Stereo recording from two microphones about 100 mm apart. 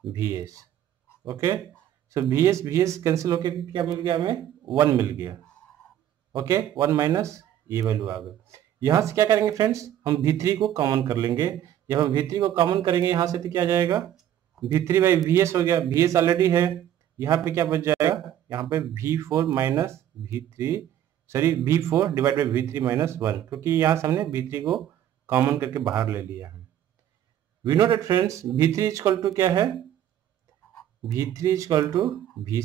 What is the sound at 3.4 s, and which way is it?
Speech, 50° right (ahead or behind).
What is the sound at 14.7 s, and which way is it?
A man's voice, 30° right (ahead or behind).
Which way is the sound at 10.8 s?
50° right (ahead or behind).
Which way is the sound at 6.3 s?
30° right (ahead or behind).